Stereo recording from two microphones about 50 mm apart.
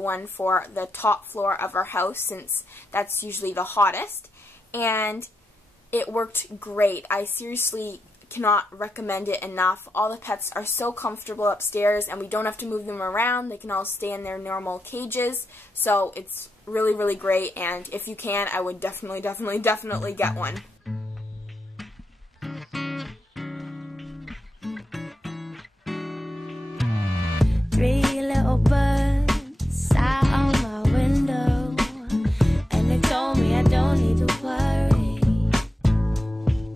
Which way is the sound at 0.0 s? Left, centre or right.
Left.